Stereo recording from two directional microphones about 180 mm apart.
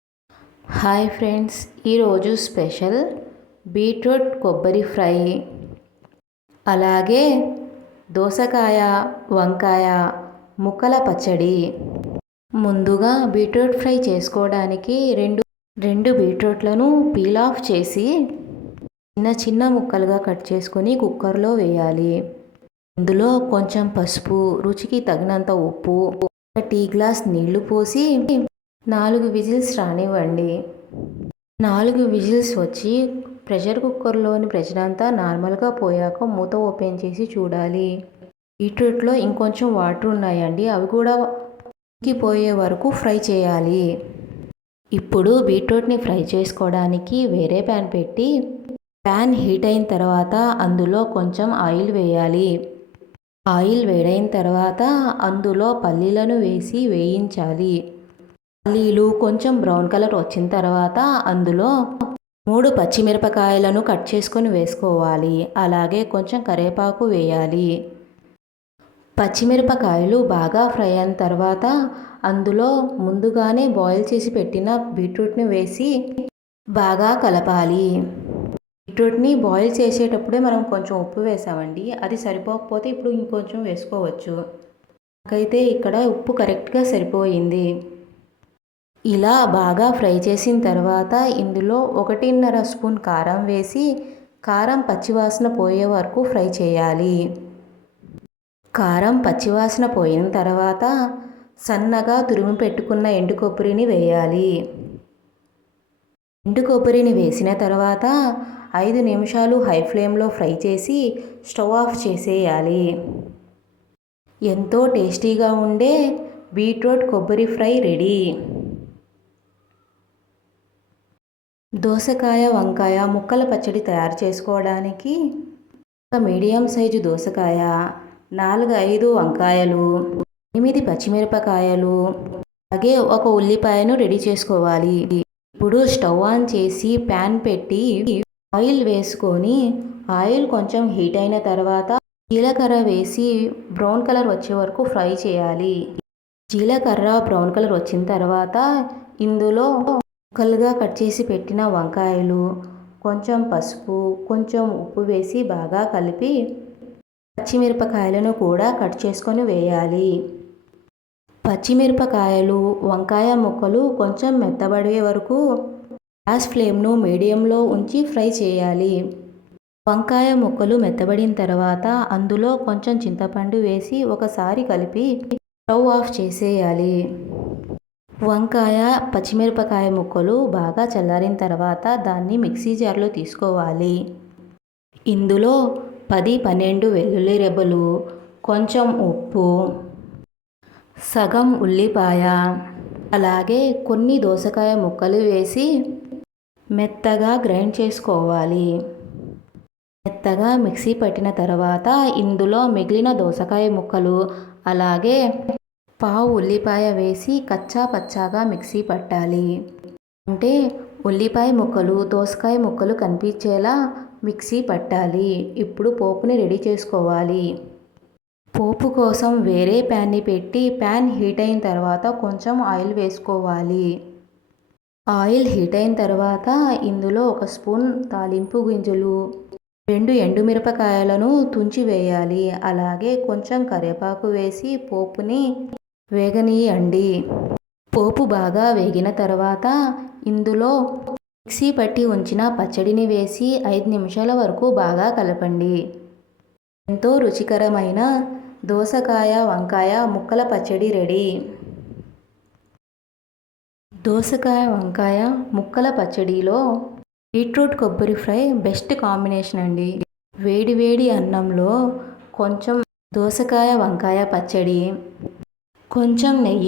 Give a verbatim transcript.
Hi friends, ఈరోజు special beetroot కొబ్బరి fry, అలాగే దోసకాయ వంకాయ ముక్కల పచ్చడి. ముందుగా బీట్రూట్ ఫ్రై చేసుకోవడానికి రెండు రెండు బీట్రూట్లను పీల్ ఆఫ్ చేసి చిన్న చిన్న ముక్కలుగా కట్ చేసుకొని కుక్కర్లో వేయాలి. ఇందులో కొంచెం పసుపు, రుచికి తగినంత ఉప్పు, ఒక టీ గ్లాస్ నీళ్లు పోసి నాలుగు విజిల్స్ రానివ్వండి. నాలుగు విజిల్స్ వచ్చి ప్రెషర్ కుక్కర్లోని ప్రెషర్ అంతా నార్మల్గా పోయాక మూత ఓపెన్ చేసి చూడాలి. బీట్రూట్లో ఇంకొంచెం వాటర్ ఉన్నాయండి, అవి కూడా ఉడికిపోయే వరకు ఫ్రై చేయాలి. ఇప్పుడు బీట్రూట్ని ఫ్రై చేసుకోవడానికి వేరే ప్యాన్ పెట్టి ప్యాన్ హీట్ అయిన తర్వాత అందులో కొంచెం ఆయిల్ వేయాలి. ఆయిల్ వేడైన తర్వాత అందులో పల్లీలను వేసి వేయించాలి. పల్లీలు కొంచెం బ్రౌన్ కలర్ వచ్చిన తర్వాత అందులో మూడు పచ్చిమిరపకాయలను కట్ చేసుకొని వేసుకోవాలి. అలాగే కొంచెం కరివేపాకు వేయాలి. పచ్చిమిరపకాయలు బాగా ఫ్రై అయిన తర్వాత అందులో ముందుగానే బాయిల్ చేసి పెట్టిన బీట్రూట్ని వేసి బాగా కలపాలి. బీట్రూట్ని బాయిల్ చేసేటప్పుడే మనం కొంచెం ఉప్పు వేసామండి, అది సరిపోకపోతే ఇప్పుడు ఇంకొంచెం వేసుకోవచ్చు. నాకైతే ఇక్కడ ఉప్పు కరెక్ట్గా సరిపోయింది. ఇలా బాగా ఫ్రై చేసిన తర్వాత ఇందులో ఒకటిన్నర స్పూన్ కారం వేసి కారం పచ్చివాసన పోయే వరకు ఫ్రై చేయాలి. కారం పచ్చివాసన పోయిన తర్వాత సన్నగా తురిమి పెట్టుకున్న ఎండు కొబ్బరిని వేయాలి. ఎండు కొబ్బరిని వేసిన తర్వాత ఐదు నిమిషాలు హై ఫ్లేమ్లో ఫ్రై చేసి స్టవ్ ఆఫ్ చేసేయాలి. ఎంతో టేస్టీగా ఉండే బీట్రూట్ కొబ్బరి ఫ్రై రెడీ. దోసకాయ వంకాయ ముక్కల పచ్చడి తయారు చేసుకోవడానికి ఒక మీడియం సైజు దోసకాయ, నాలుగు ఐదు వంకాయలు, ఎనిమిది పచ్చిమిరపకాయలు, అలాగే ఒక ఉల్లిపాయను రెడీ చేసుకోవాలి. ఇప్పుడు స్టవ్ ఆన్ చేసి ప్యాన్ పెట్టి ఆయిల్ వేసుకొని ఆయిల్ కొంచెం హీట్ అయిన తర్వాత జీలకర్ర వేసి బ్రౌన్ కలర్ వచ్చే వరకు ఫ్రై చేయాలి. జీలకర్ర బ్రౌన్ కలర్ వచ్చిన తర్వాత ఇందులో ముక్కలుగా కట్ చేసి పెట్టిన వంకాయలు, కొంచెం పసుపు, కొంచెం ఉప్పు వేసి బాగా కలిపి పచ్చిమిరపకాయలను కూడా కట్ చేసుకొని వేయాలి. పచ్చిమిరపకాయలు వంకాయ ముక్కలు కొంచెం మెత్తబడే వరకు గ్యాస్ ఫ్లేమ్ను మీడియంలో ఉంచి ఫ్రై చేయాలి. వంకాయ ముక్కలు మెత్తబడిన తర్వాత అందులో కొంచెం చింతపండు వేసి ఒకసారి కలిపి స్టవ్ ఆఫ్ చేసేయాలి. వంకాయ పచ్చిమిరపకాయ ముక్కలు బాగా చల్లారిన తర్వాత దాన్ని మిక్సీ జార్లో తీసుకోవాలి. ఇందులో పది పన్నెండు వెల్లుల్లి రెబ్బలు, కొంచెం ఉప్పు, సగం ఉల్లిపాయ, అలాగే కొన్ని దోసకాయ ముక్కలు వేసి మెత్తగా గ్రైండ్ చేసుకోవాలి. మెత్తగా మిక్సీ పట్టిన తర్వాత ఇందులో మిగిలిన దోసకాయ ముక్కలు అలాగే పావు ఉల్లిపాయ వేసి కచ్చా పచ్చాగా మిక్సీ పట్టాలి. అంటే ఉల్లిపాయ ముక్కలు దోసకాయ ముక్కలు కనిపించేలా మిక్సీ పట్టాలి. ఇప్పుడు పోపుని రెడీ చేసుకోవాలి. పోపు కోసం వేరే ప్యాన్ని పెట్టి ప్యాన్ హీట్ అయిన తర్వాత కొంచెం ఆయిల్ వేసుకోవాలి. ఆయిల్ హీట్ అయిన తర్వాత ఇందులో ఒక స్పూన్ తాలింపు గింజలు, రెండు ఎండుమిరపకాయలను తుంచి వేయాలి. అలాగే కొంచెం కరివేపాకు వేసి పోపుని వేగనీయండి. పోపు బాగా వేగిన తర్వాత ఇందులో మిక్సీ పట్టి ఉంచిన పచ్చడిని వేసి ఐదు నిమిషాల వరకు బాగా కలపండి. ఎంతో రుచికరమైన దోసకాయ వంకాయ ముక్కల పచ్చడి రెడీ. దోసకాయ వంకాయ ముక్కల పచ్చడిలో బీట్రూట్ కొబ్బరి ఫ్రై బెస్ట్ కాంబినేషన్ అండి. వేడి వేడి అన్నంలో కొంచెం దోసకాయ వంకాయ పచ్చడి, కొంచెం నెయ్యి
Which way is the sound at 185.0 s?
55° left (ahead or behind).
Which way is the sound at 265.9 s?
50° left (ahead or behind).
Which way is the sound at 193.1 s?
55° left (ahead or behind).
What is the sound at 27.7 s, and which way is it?
Speech, 50° left (ahead or behind).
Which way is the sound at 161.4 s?
50° left (ahead or behind).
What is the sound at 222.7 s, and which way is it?
A woman's voice, 40° left (ahead or behind).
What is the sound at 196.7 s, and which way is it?
A woman's voice, 50° left (ahead or behind).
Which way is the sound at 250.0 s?
20° left (ahead or behind).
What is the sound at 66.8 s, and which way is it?
A woman's voice, 50° left (ahead or behind).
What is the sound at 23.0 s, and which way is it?
Speech, 55° left (ahead or behind).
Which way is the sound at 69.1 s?
50° left (ahead or behind).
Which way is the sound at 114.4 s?
45° left (ahead or behind).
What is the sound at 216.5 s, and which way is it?
Speech, 20° left (ahead or behind).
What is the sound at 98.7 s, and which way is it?
A woman's voice, 50° left (ahead or behind).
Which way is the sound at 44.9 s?
50° left (ahead or behind).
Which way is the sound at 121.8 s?
45° left (ahead or behind).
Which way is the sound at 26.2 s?
55° left (ahead or behind).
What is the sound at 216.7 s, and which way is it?
A woman's voice, 40° left (ahead or behind).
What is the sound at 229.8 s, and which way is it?
Speech, 50° left (ahead or behind).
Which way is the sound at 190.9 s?
45° left (ahead or behind).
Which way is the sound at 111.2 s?
40° left (ahead or behind).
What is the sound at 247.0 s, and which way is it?
Speech, 50° left (ahead or behind).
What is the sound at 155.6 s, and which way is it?
A woman's voice, 40° left (ahead or behind).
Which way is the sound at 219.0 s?
45° left (ahead or behind).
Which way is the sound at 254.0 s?
50° left (ahead or behind).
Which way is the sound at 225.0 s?
50° left (ahead or behind).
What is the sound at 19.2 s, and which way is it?
A woman's voice, 60° left (ahead or behind).